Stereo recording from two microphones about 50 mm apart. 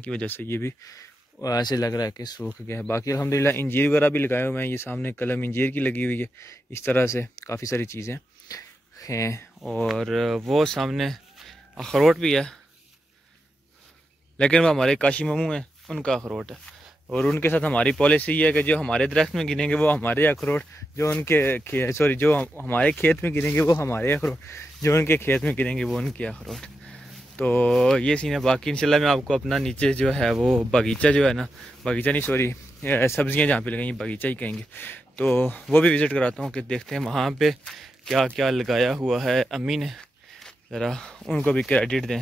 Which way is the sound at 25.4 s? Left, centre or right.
Left.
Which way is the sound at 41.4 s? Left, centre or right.
Left.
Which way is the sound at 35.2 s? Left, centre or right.
Left.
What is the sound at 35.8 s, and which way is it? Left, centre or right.
Speech, left.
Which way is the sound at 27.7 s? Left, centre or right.
Centre.